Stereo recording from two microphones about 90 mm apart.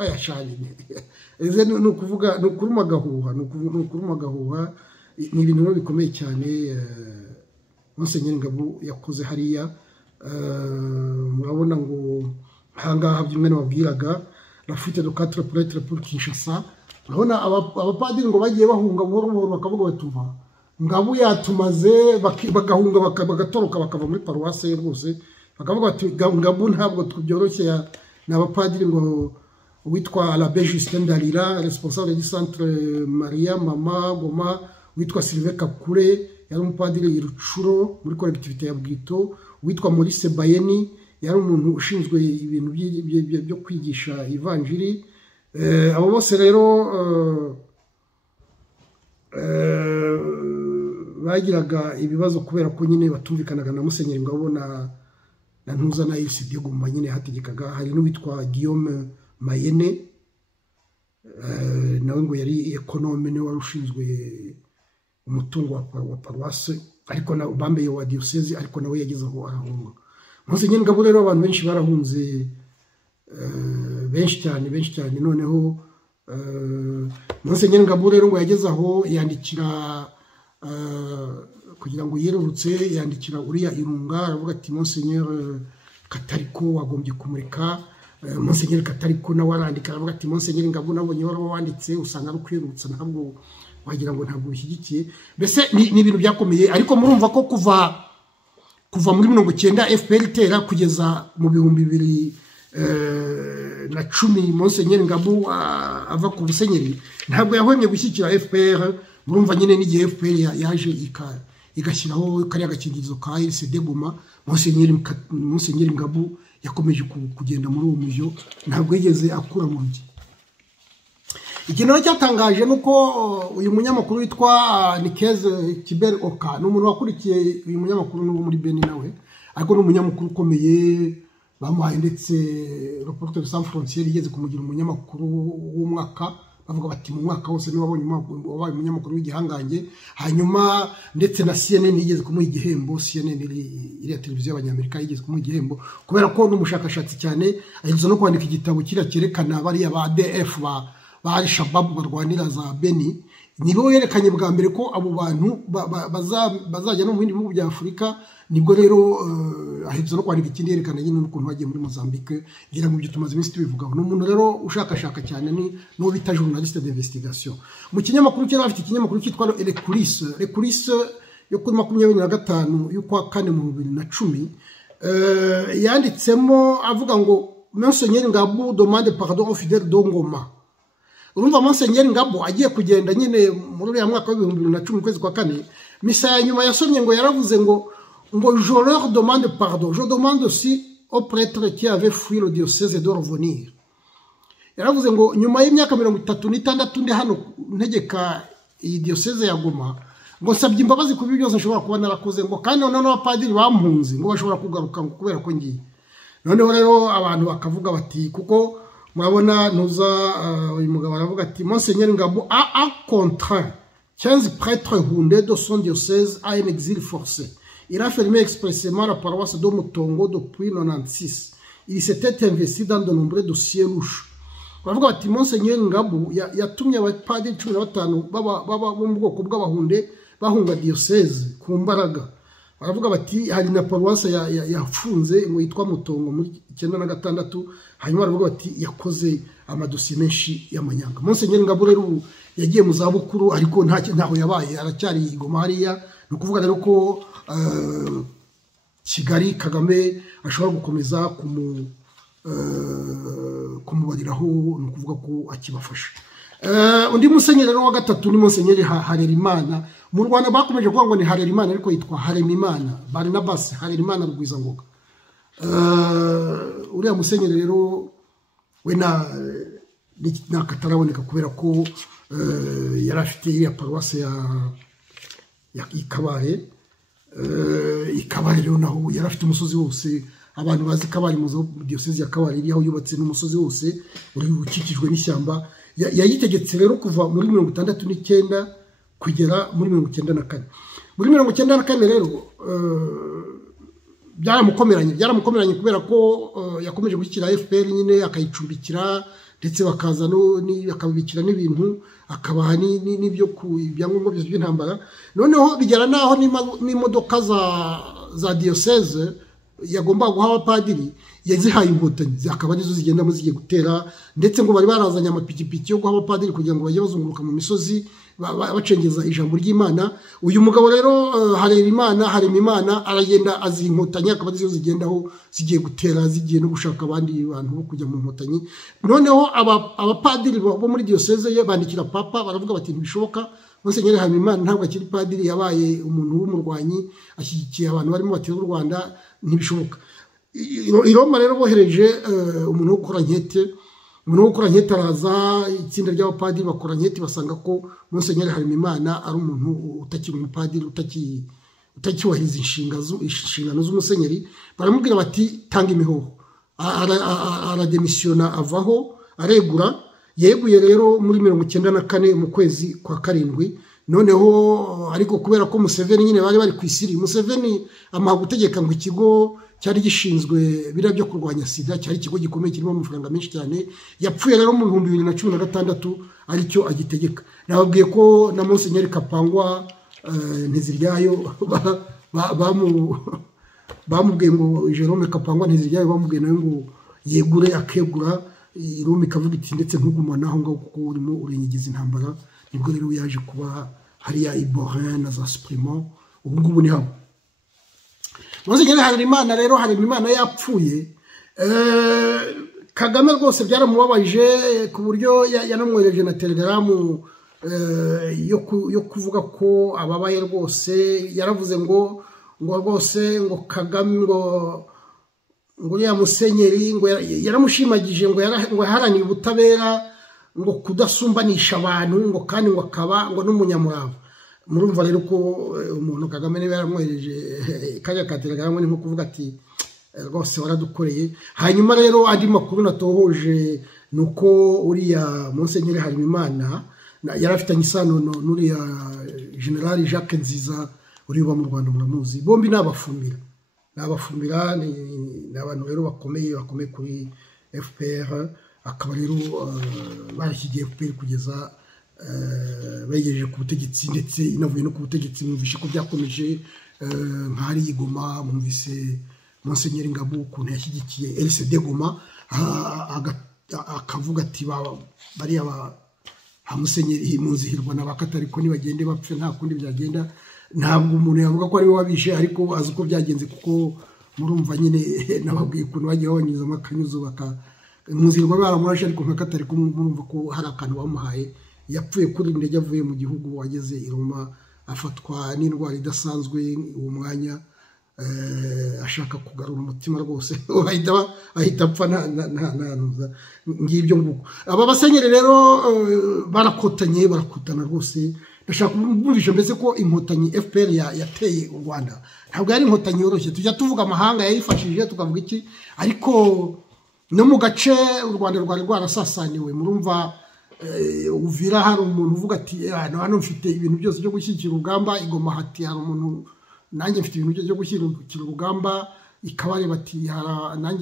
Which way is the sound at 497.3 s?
15° right (ahead or behind).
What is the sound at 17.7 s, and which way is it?
A man's voice, 15° right (ahead or behind).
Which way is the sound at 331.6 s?
15° right (ahead or behind).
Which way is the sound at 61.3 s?
20° right (ahead or behind).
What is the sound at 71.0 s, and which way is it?
Speech, 20° right (ahead or behind).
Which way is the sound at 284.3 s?
20° right (ahead or behind).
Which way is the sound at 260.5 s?
20° right (ahead or behind).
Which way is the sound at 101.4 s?
20° right (ahead or behind).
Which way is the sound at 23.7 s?
20° right (ahead or behind).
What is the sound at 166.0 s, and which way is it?
A man's voice, 10° right (ahead or behind).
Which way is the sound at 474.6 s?
20° right (ahead or behind).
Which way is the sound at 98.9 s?
10° right (ahead or behind).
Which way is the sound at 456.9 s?
10° right (ahead or behind).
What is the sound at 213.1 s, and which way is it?
A man's voice, 20° right (ahead or behind).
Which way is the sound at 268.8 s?
20° right (ahead or behind).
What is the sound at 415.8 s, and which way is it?
Speech, 20° right (ahead or behind).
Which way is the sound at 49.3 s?
20° right (ahead or behind).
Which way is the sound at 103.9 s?
15° right (ahead or behind).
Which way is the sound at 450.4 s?
20° right (ahead or behind).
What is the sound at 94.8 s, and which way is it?
A man's voice, 20° right (ahead or behind).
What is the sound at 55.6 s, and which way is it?
A man's voice, 20° right (ahead or behind).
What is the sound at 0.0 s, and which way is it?
A man's voice, 20° right (ahead or behind).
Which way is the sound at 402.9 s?
20° right (ahead or behind).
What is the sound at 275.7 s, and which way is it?
Speech, 20° right (ahead or behind).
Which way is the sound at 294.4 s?
15° right (ahead or behind).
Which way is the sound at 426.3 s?
10° right (ahead or behind).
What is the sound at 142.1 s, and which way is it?
A man's voice, 25° right (ahead or behind).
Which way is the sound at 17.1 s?
5° left (ahead or behind).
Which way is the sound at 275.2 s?
15° right (ahead or behind).